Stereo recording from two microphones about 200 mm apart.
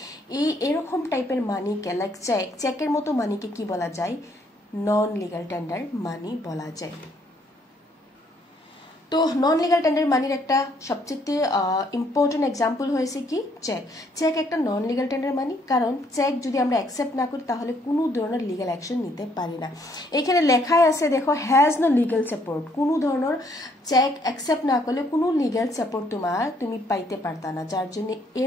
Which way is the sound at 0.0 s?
15° left (ahead or behind).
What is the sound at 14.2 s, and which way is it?
A woman's voice, 15° left (ahead or behind).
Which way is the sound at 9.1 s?
20° left (ahead or behind).